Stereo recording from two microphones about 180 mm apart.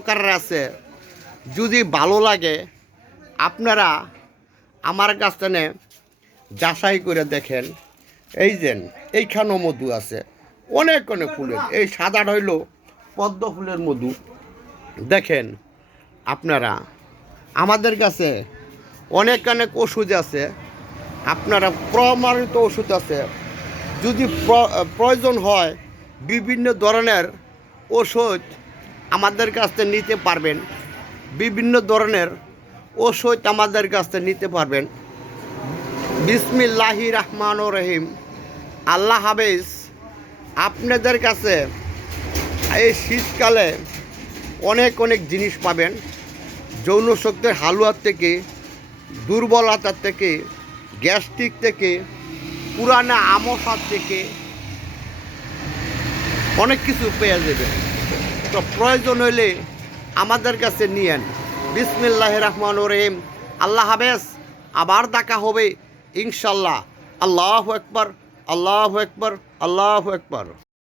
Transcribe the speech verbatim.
উপকার আছে যদি ভালো লাগে আপনারা আমার কাছ থেকে যাচাই করে দেখেন। এই যে এইখানেও মধু আছে, অনেক অনেক ফুলের। এই সাদাটা হইল পদ্ম ফুলের মধু। দেখেন আপনারা আমাদের কাছে অনেক অনেক ওষুধ আছে, আপনারা প্রমাণিত ওষুধ আছে। যদি প্রয়োজন হয় বিভিন্ন ধরনের ওষুধ আমাদের কাছ থেকে নিতে পারবেন, বিভিন্ন ধরনের ওষুধ আমাদের কাছ থেকে নিতে পারবেন। বিসমিল্লাহি রহমানির রহিম। আল্লাহ হাফেজ। আপনাদের কাছে এই শীতকালে অনেক অনেক জিনিস পাবেন। যৌন শক্তির হালুয়ার থেকে, দুর্বলতার থেকে, গ্যাস্ট্রিক থেকে, পুরানা আমসার থেকে অনেক কিছু পেয়ে যাবেন। তো প্রয়োজন হইলে আমাদের কাছে নিয়েন। বিসমিল্লাহির রহমানির রহিম। আল্লাহ হাফেজ। আবার দেখা হবে ইনশাল্লাহ। আল্লাহু আকবার, আল্লাহু আকবার, আল্লাহু আকবার।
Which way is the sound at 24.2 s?
5° left (ahead or behind).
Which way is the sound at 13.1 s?
20° right (ahead or behind).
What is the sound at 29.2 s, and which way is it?
Speech, 15° left (ahead or behind).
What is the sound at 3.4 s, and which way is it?
A man's voice, 10° left (ahead or behind).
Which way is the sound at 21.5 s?
10° left (ahead or behind).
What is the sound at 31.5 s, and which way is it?
Speech, centre (ahead or behind).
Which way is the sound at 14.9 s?
Centre (ahead or behind).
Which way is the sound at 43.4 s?
10° left (ahead or behind).